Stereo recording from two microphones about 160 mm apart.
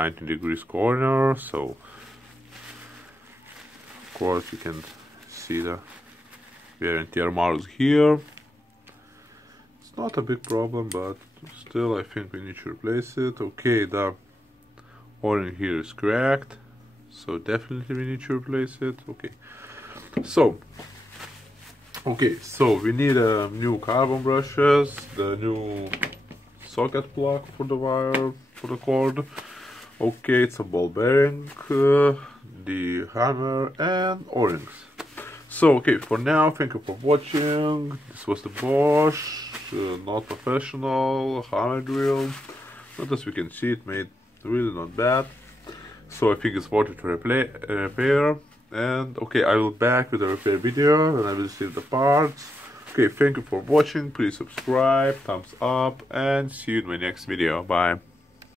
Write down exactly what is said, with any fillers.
ninety degrees corner, so of course you can see the wear and tear marks here. It's not a big problem, but still I think we need to replace it. Okay, the O-ring here is cracked, so definitely we need to replace it. Okay, so okay, so we need uh, new carbon brushes, the new socket plug for the wire, for the cord. Okay, it's a ball bearing, uh, the hammer and O-rings. So okay, for now, thank you for watching. This was the Bosch, uh, not professional hammer drill, but as we can see, it made really not bad. So I think it's worth it to replay, uh, repair. And okay, I will back with a repair video and I will receive the parts. Okay, thank you for watching. Please subscribe, thumbs up, and see you in my next video. Bye.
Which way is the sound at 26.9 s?
20° left (ahead or behind).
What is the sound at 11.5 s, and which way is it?
Speech, centre (ahead or behind).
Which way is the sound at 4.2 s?
20° right (ahead or behind).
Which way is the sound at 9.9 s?
20° right (ahead or behind).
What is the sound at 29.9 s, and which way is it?
Speech, 10° left (ahead or behind).